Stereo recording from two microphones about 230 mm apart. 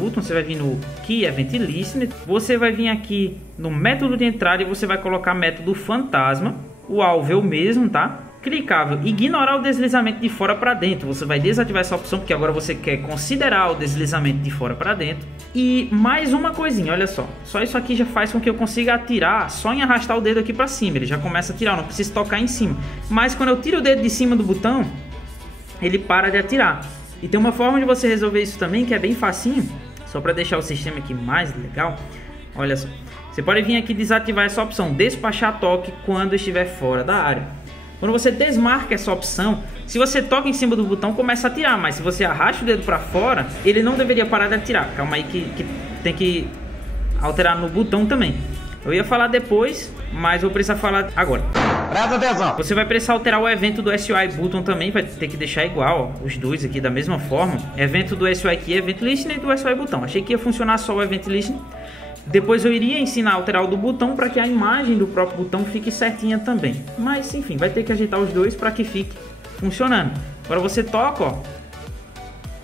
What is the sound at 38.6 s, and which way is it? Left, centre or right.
Speech, centre.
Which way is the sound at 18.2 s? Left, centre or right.
Centre.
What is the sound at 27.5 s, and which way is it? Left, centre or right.
Speech, centre.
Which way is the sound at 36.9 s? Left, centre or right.
Centre.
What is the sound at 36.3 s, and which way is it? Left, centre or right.
Speech, centre.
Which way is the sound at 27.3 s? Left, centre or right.
Centre.